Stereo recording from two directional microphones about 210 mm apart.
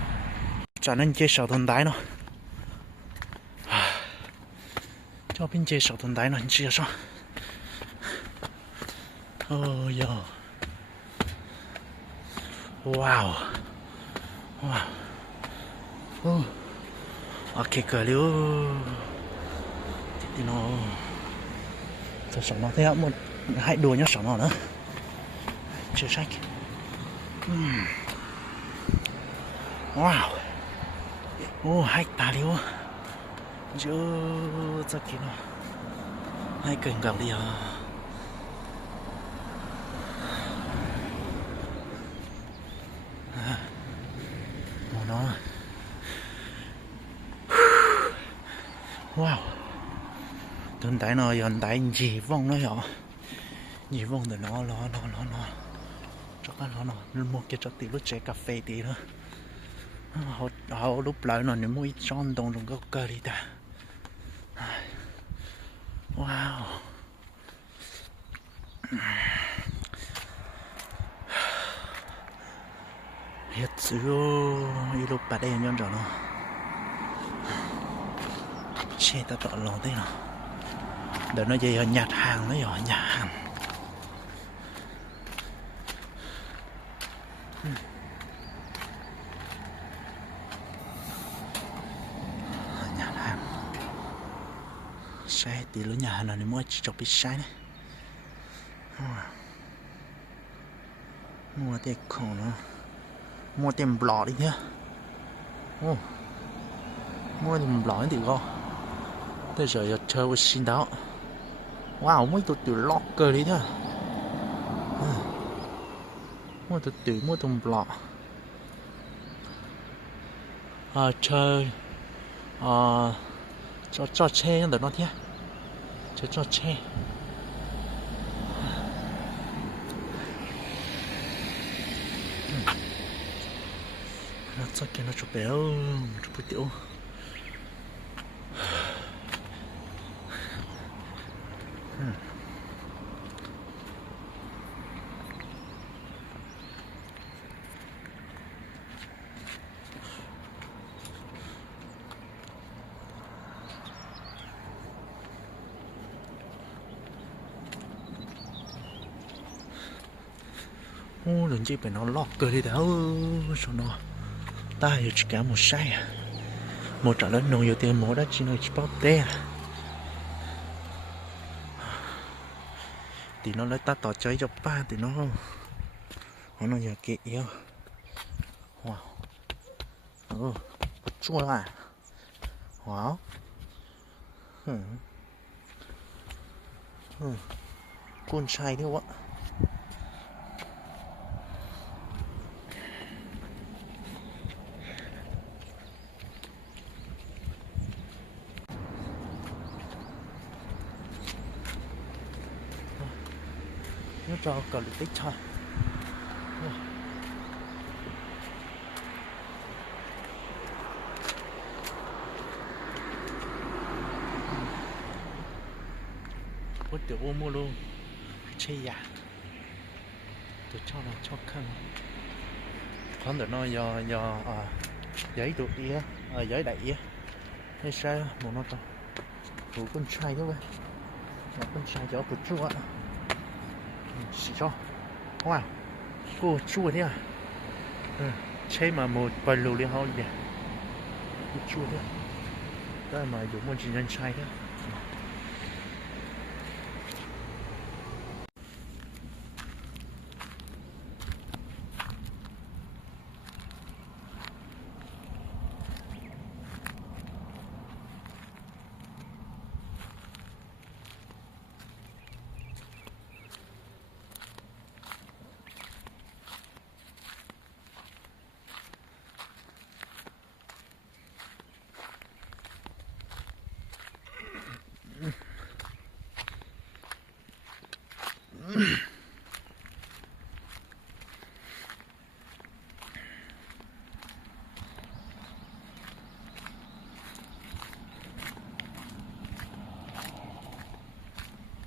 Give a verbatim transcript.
站喺隻手盾帶咯，這邊隻手盾帶咯，你直接上。哦喲，哇哦，哇，哦，啊，K個了，啲nó，就上nó thế một hai đùa nhá sòng nó nữa, chưa sách, um. Wow, ô hai ta liu, chứ chắc kia nó, hai cành gạo đi à, một nó, wow, tuần tại nó hiện tại gì vong nó nhỏ, gì vong từ nó nó nó nó nó, chắc là nó nó một cái chắc tí lúc chế cà phê tí nữa. họ họ lúc lại nó những mũi tròn đồng trong cái cơ đi ta. Wow, hết sự đi lúc bà đây nhon rồi nó xe ta tọt lò thế nào đợi nó về nhặt hàng nó rồi nhặt hàng. Xe tí lối nhà nó mua chọc bị sai này, mua tiền khổ nó, mua tiền bò đi nhá, ô, mua tiền bò thì go, tới giờ giờ chơi với xin đó, wow, mấy tụi tụi locker đi nhá, mua tụi tụi mua tiền bò, à chơi, à cho cho xe để nó thế, cho cho xe, nó cho cái nó chụp béo, chụp bự tiểu, ô lần chỉ phải nó lọt cơ đi đâu sao nó ta hiểu chỉ cả một sai à một trả lớn nông nhiều tiền một đã chỉ nói chỉ bao té thì nó lấy ta tỏ chơi cho ba thì nó nó nói giờ kệ yêu wow ừ chua à wow ừ ừ con sai đấy quá. Nó cho cờ tích thôi. Ủa tiểu ô mua luôn chơi à tôi cho nó cho khăn còn được nó do do à, giấy tụi đi á à, giấy đậy á hay sao một nó to tụi con trai đó vậy con trai cho bự chua chỉ cho wow cô chua thế à ừ. Chơi mà một bài lù đi hao gì chua thế đó mà dùng một chỉ nhân trai đó.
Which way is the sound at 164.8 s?
Centre (ahead or behind).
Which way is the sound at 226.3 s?
15° right (ahead or behind).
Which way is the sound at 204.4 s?
15° right (ahead or behind).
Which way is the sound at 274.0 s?
15° left (ahead or behind).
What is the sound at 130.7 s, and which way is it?
Vehicle, 50° left (ahead or behind).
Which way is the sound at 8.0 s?
Centre (ahead or behind).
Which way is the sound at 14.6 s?
5° left (ahead or behind).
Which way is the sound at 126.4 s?
20° right (ahead or behind).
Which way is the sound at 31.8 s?
5° left (ahead or behind).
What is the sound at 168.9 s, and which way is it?
Speech, 5° left (ahead or behind).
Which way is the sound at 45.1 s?
15° left (ahead or behind).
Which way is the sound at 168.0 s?
15° right (ahead or behind).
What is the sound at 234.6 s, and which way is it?
Speech, 20° right (ahead or behind).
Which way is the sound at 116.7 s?
10° right (ahead or behind).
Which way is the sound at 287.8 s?
10° left (ahead or behind).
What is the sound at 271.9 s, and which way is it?
Walk, 15° left (ahead or behind).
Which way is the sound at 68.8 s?
10° left (ahead or behind).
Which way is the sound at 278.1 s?
15° left (ahead or behind).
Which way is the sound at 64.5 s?
15° left (ahead or behind).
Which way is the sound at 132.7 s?
65° left (ahead or behind).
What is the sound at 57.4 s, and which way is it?
Speech, centre (ahead or behind).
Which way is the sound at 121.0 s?
35° right (ahead or behind).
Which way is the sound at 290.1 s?
10° left (ahead or behind).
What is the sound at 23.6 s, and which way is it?
Speech, 5° left (ahead or behind).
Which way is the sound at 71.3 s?
5° left (ahead or behind).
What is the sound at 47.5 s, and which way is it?
Gasp, 5° left (ahead or behind).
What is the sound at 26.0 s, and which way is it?
Speech, centre (ahead or behind).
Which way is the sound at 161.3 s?
10° left (ahead or behind).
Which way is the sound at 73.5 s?
5° left (ahead or behind).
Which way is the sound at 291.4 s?
15° left (ahead or behind).